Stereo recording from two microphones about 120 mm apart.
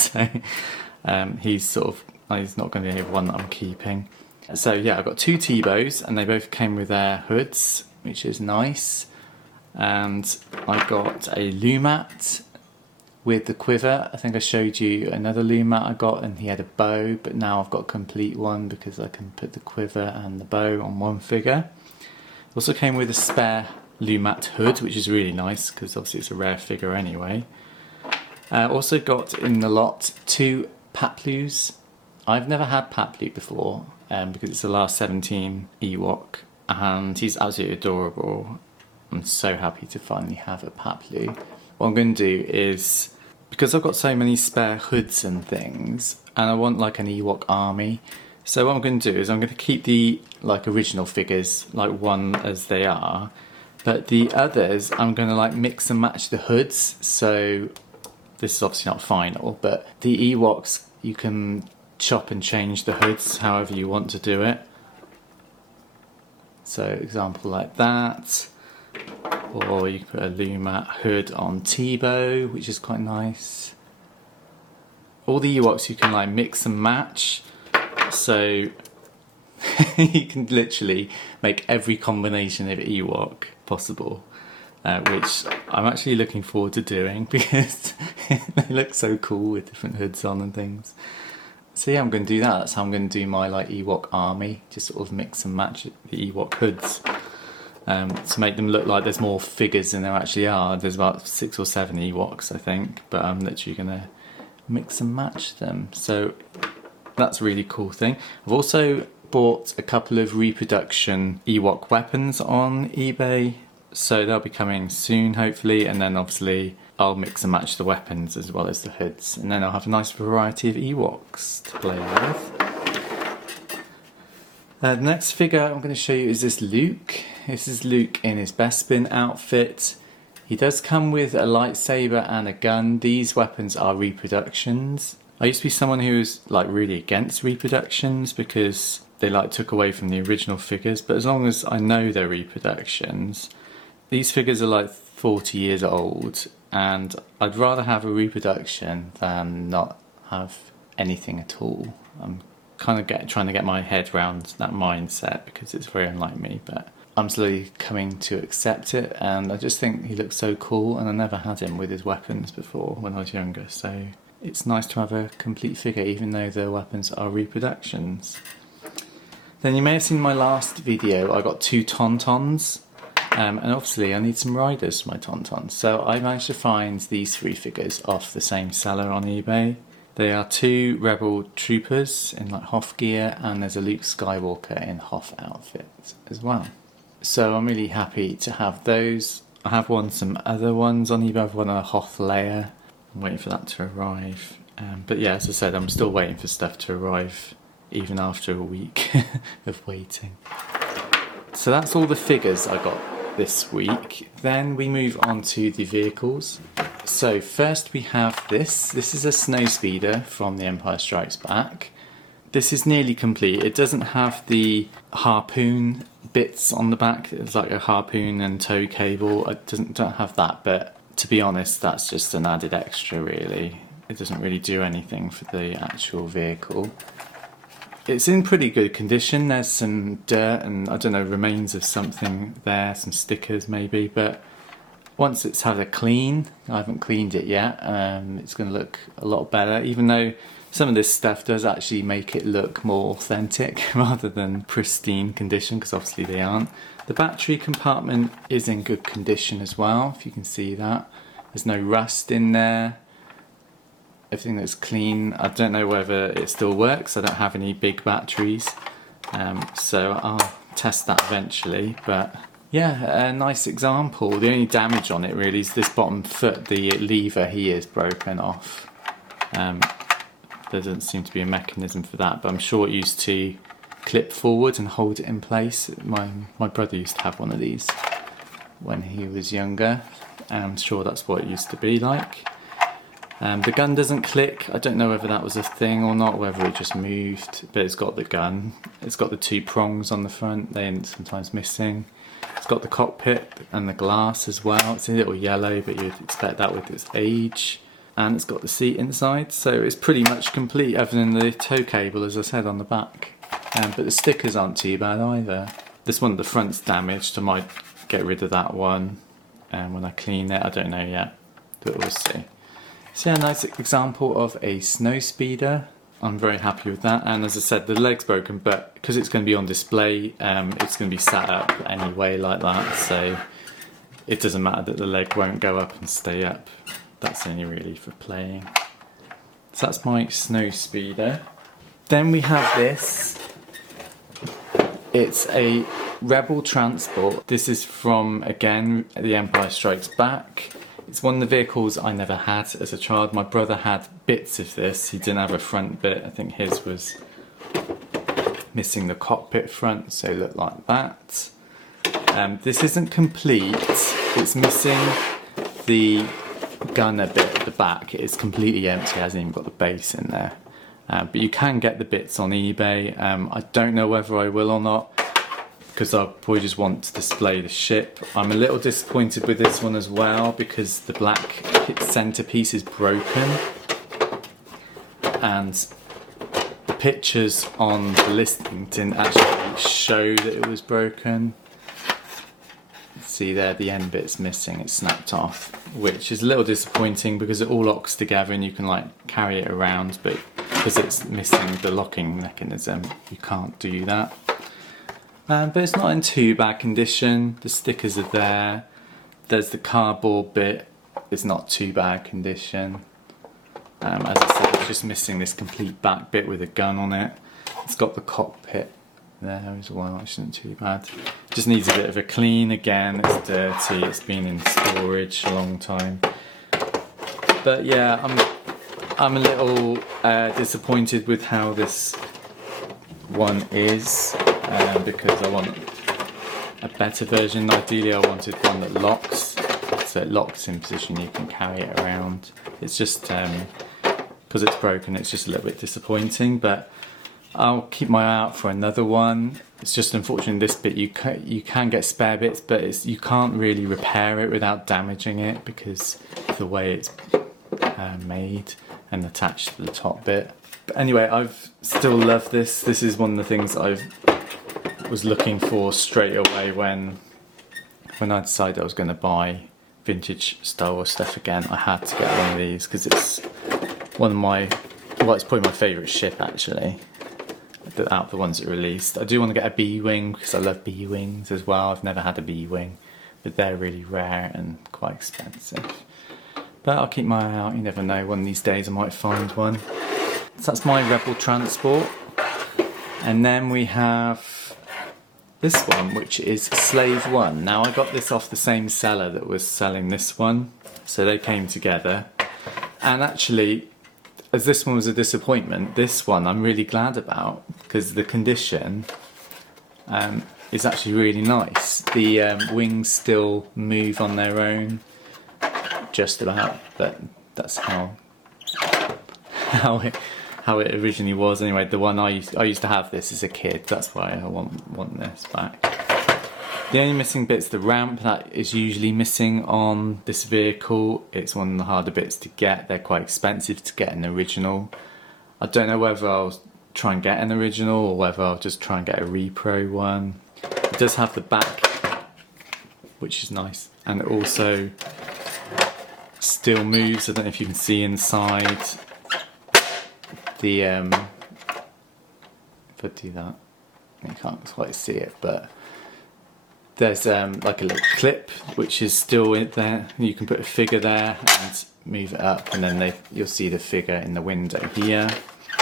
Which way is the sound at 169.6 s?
45° right (ahead or behind).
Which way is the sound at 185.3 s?
45° right (ahead or behind).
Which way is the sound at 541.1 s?
5° right (ahead or behind).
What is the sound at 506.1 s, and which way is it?
Speech, 45° right (ahead or behind).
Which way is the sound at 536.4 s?
45° right (ahead or behind).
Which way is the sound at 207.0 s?
40° right (ahead or behind).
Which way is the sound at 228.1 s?
45° right (ahead or behind).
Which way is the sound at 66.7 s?
45° right (ahead or behind).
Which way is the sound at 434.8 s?
50° right (ahead or behind).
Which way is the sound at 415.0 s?
40° right (ahead or behind).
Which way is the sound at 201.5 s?
40° right (ahead or behind).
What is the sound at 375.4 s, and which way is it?
Speech, 45° right (ahead or behind).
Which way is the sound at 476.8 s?
50° right (ahead or behind).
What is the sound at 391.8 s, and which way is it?
Speech, 45° right (ahead or behind).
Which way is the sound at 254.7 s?
45° right (ahead or behind).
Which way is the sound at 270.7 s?
45° right (ahead or behind).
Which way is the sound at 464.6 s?
10° left (ahead or behind).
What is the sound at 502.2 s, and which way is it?
Speech, 45° right (ahead or behind).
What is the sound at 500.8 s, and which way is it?
Speech, 45° right (ahead or behind).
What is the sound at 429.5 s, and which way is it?
Dishes, 5° right (ahead or behind).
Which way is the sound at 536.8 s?
45° right (ahead or behind).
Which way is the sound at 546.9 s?
45° right (ahead or behind).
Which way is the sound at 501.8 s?
45° right (ahead or behind).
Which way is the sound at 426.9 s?
50° right (ahead or behind).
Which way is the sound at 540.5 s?
45° right (ahead or behind).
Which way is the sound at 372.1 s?
45° right (ahead or behind).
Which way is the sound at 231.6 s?
45° right (ahead or behind).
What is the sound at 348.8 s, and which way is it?
Speech, 45° right (ahead or behind).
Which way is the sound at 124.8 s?
40° right (ahead or behind).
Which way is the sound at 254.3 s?
45° right (ahead or behind).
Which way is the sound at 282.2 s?
5° left (ahead or behind).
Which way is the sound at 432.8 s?
50° right (ahead or behind).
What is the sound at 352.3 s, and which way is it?
Speech, 50° right (ahead or behind).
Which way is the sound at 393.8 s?
45° right (ahead or behind).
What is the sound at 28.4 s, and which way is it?
Speech, 45° right (ahead or behind).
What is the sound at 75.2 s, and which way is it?
Speech, 45° right (ahead or behind).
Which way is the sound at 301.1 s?
45° right (ahead or behind).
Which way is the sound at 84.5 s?
45° right (ahead or behind).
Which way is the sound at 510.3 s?
50° right (ahead or behind).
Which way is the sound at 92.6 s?
45° right (ahead or behind).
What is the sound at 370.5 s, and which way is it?
Speech, 45° right (ahead or behind).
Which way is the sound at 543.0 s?
50° right (ahead or behind).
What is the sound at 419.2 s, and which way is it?
Speech, 50° right (ahead or behind).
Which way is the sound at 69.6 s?
45° right (ahead or behind).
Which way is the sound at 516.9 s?
50° right (ahead or behind).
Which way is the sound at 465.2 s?
35° right (ahead or behind).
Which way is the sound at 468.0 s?
45° right (ahead or behind).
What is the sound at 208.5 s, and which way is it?
Speech, 45° right (ahead or behind).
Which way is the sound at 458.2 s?
45° right (ahead or behind).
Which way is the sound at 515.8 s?
Centre (ahead or behind).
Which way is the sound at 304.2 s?
45° right (ahead or behind).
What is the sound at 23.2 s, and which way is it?
Speech, 45° right (ahead or behind).